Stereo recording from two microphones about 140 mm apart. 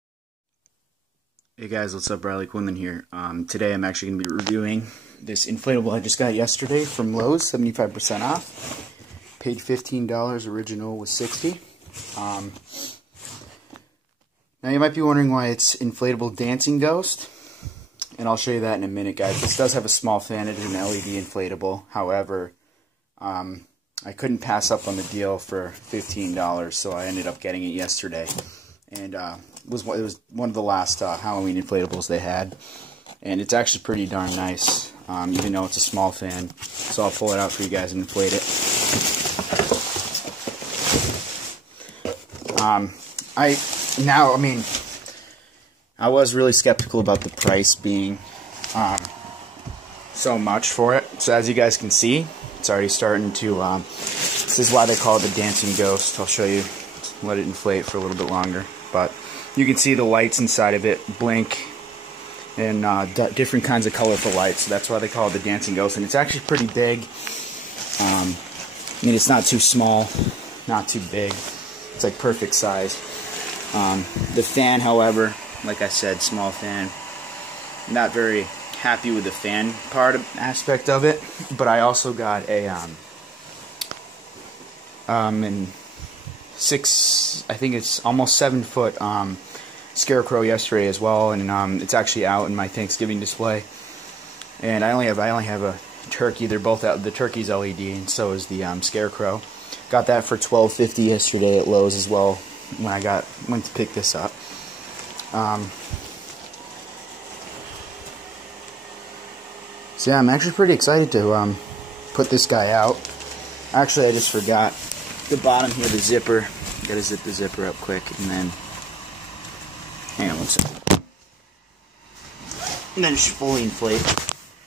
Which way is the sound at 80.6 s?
15° left (ahead or behind).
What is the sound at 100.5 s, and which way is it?
Speech, 20° left (ahead or behind).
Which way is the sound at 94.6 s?
10° left (ahead or behind).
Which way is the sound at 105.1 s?
20° left (ahead or behind).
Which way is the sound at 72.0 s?
25° left (ahead or behind).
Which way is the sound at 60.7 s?
5° left (ahead or behind).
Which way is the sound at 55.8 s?
10° right (ahead or behind).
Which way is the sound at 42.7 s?
20° left (ahead or behind).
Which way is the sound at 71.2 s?
40° left (ahead or behind).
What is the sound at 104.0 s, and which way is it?
Speech, 80° left.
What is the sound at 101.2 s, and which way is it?
Speech, 35° left (ahead or behind).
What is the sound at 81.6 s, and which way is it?
Speech, 5° left (ahead or behind).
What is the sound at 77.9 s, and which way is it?
Speech, centre (ahead or behind).